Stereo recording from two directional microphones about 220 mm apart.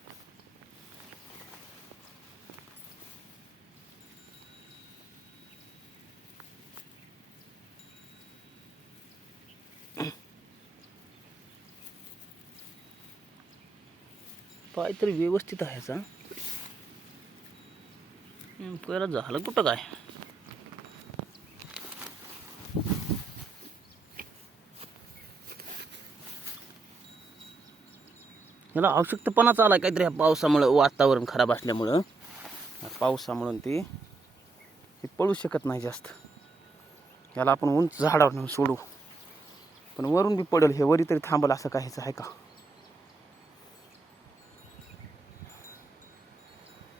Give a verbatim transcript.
पाय तरी व्यवस्थित आहे सा पहिला झालं कुठं काय याला आवश्यकतापणाच आला काहीतरी पावसामुळे वातावरण खराब असल्यामुळं पावसामुळे ती पळू शकत नाही जास्त याला आपण उंच झाडावर नेऊन सोडू पण वरून बी पडेल हे वरी तरी थांबल असं काहीच आहे का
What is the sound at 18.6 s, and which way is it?
Speech, 5° left (ahead or behind).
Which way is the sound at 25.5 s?
45° right (ahead or behind).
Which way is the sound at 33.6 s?
15° left (ahead or behind).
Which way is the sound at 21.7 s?
5° right (ahead or behind).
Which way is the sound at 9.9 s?
15° left (ahead or behind).